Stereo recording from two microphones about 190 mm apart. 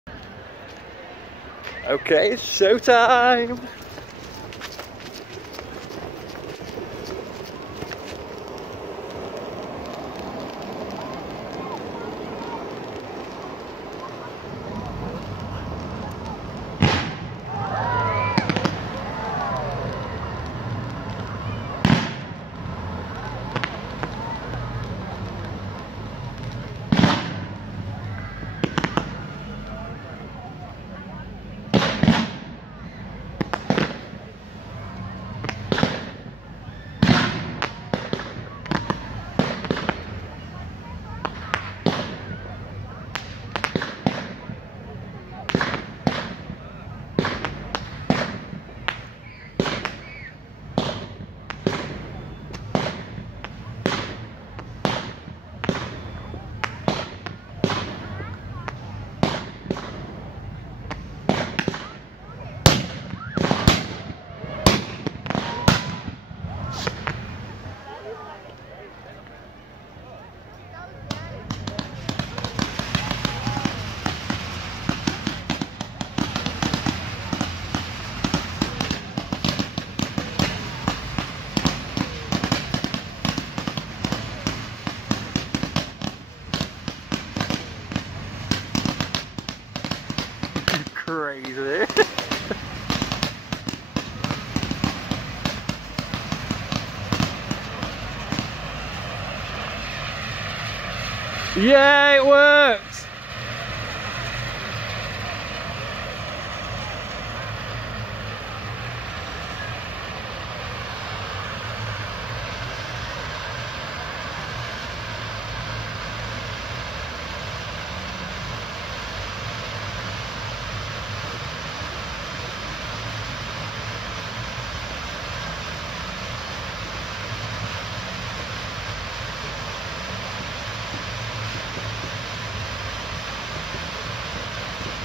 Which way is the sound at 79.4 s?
25° left (ahead or behind).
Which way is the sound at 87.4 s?
5° right (ahead or behind).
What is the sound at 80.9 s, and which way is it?
Fireworks, 15° left (ahead or behind).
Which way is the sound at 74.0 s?
10° right (ahead or behind).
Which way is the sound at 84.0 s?
15° left (ahead or behind).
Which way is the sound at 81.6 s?
25° left (ahead or behind).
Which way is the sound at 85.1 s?
10° left (ahead or behind).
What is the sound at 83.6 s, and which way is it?
Fireworks, centre (ahead or behind).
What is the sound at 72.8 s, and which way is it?
Fireworks, 10° right (ahead or behind).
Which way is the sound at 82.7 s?
10° left (ahead or behind).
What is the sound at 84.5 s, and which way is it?
Basketball bounce, 15° left (ahead or behind).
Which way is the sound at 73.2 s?
10° right (ahead or behind).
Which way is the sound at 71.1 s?
Centre (ahead or behind).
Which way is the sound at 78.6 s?
15° left (ahead or behind).